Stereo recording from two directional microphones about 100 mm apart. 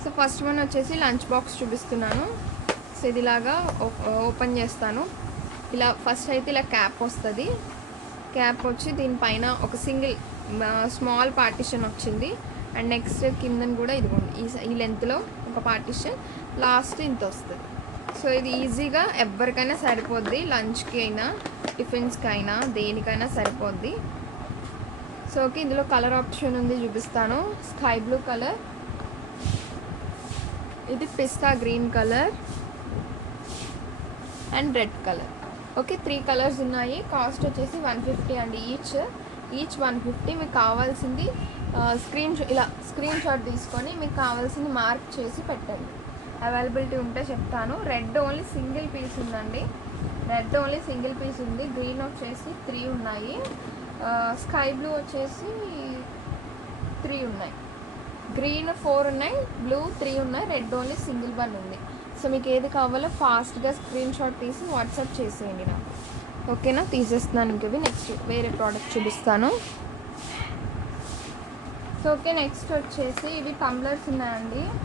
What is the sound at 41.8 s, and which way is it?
Speech, 90° right.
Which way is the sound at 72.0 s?
50° right (ahead or behind).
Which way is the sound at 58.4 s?
60° right (ahead or behind).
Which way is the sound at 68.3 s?
90° right.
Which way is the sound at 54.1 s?
50° right (ahead or behind).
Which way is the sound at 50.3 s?
30° right (ahead or behind).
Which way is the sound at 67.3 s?
70° right (ahead or behind).